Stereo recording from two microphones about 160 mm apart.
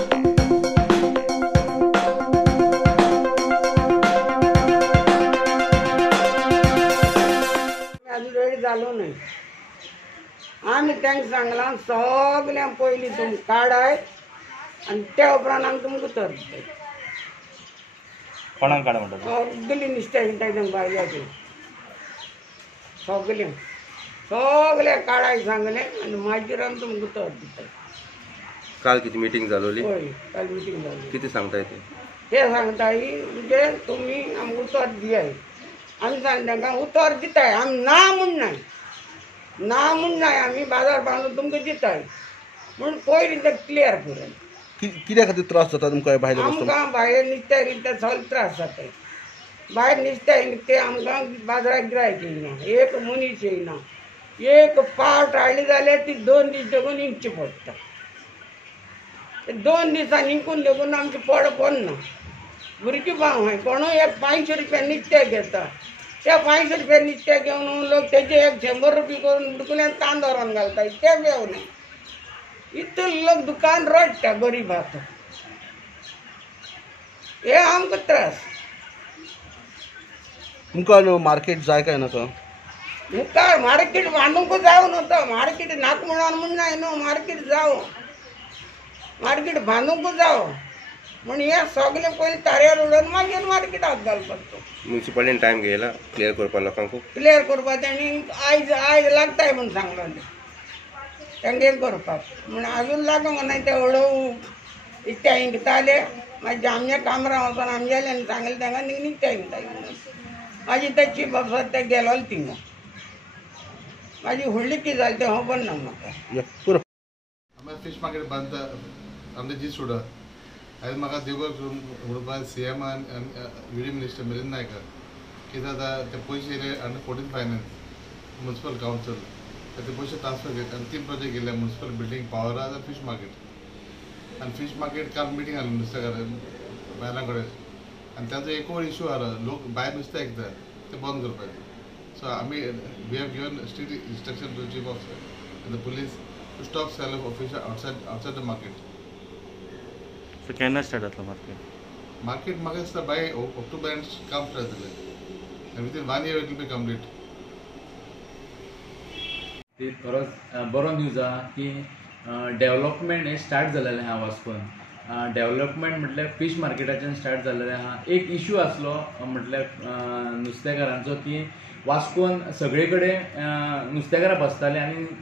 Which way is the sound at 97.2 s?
Centre (ahead or behind).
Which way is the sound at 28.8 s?
25° right (ahead or behind).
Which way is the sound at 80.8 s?
5° left (ahead or behind).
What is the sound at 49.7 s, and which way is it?
A man's voice, centre (ahead or behind).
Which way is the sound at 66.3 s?
5° right (ahead or behind).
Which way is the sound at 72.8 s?
5° right (ahead or behind).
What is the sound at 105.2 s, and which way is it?
A woman's voice, 5° right (ahead or behind).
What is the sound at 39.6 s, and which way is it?
Speech, 5° right (ahead or behind).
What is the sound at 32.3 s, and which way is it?
Speech, 5° right (ahead or behind).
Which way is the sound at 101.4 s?
Centre (ahead or behind).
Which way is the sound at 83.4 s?
Centre (ahead or behind).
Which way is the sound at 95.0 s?
20° right (ahead or behind).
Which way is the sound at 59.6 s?
5° right (ahead or behind).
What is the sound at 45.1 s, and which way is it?
A man's voice, 5° left (ahead or behind).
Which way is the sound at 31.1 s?
25° right (ahead or behind).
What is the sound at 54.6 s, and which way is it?
A man's voice, 5° right (ahead or behind).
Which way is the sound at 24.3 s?
5° right (ahead or behind).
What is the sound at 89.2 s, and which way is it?
A woman's voice, 5° right (ahead or behind).